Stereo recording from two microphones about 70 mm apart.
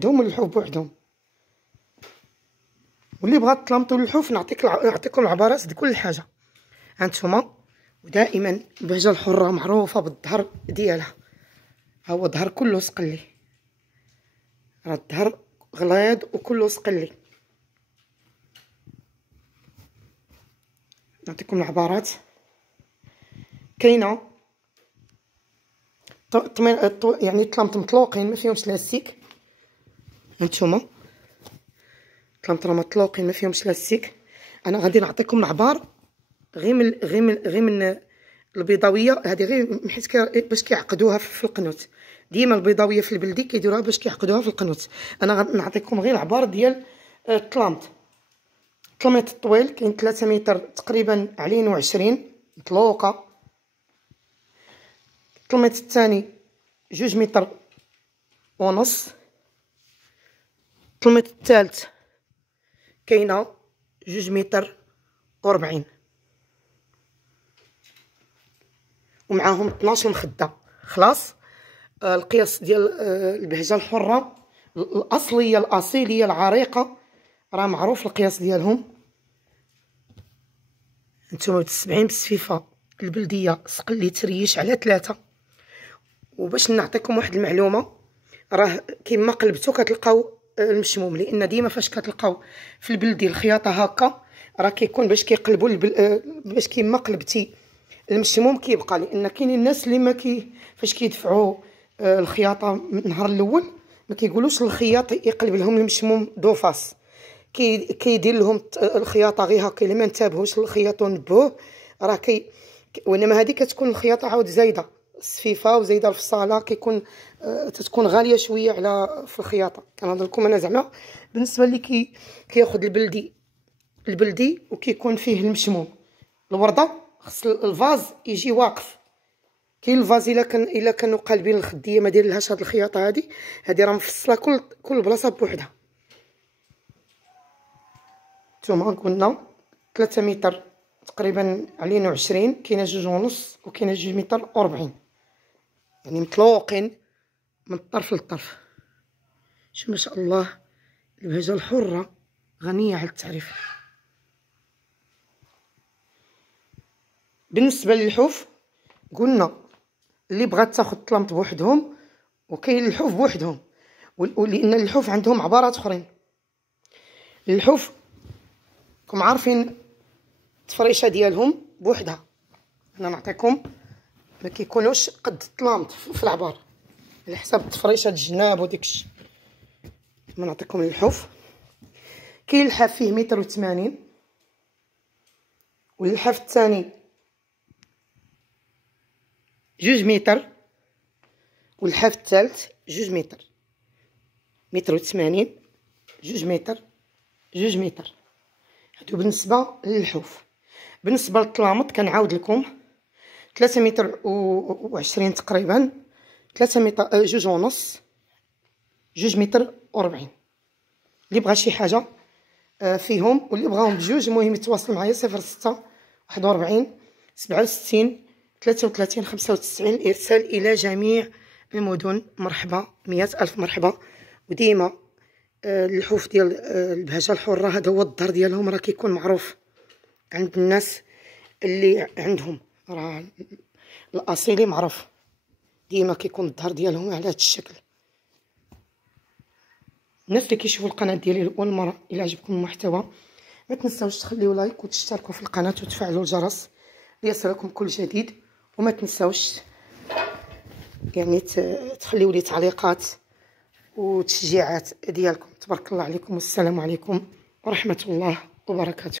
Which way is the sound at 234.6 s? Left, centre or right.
Left.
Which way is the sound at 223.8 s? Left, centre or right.
Right.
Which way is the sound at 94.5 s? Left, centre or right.
Right.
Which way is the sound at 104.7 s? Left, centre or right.
Right.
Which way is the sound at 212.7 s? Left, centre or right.
Right.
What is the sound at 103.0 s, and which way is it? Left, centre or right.
Speech, right.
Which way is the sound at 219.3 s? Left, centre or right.
Right.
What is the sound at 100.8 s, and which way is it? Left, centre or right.
Speech, right.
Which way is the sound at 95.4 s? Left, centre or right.
Right.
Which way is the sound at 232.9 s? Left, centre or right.
Centre.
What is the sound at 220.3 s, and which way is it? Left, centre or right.
Speech, right.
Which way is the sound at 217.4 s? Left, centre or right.
Right.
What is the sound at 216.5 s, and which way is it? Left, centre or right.
Speech, right.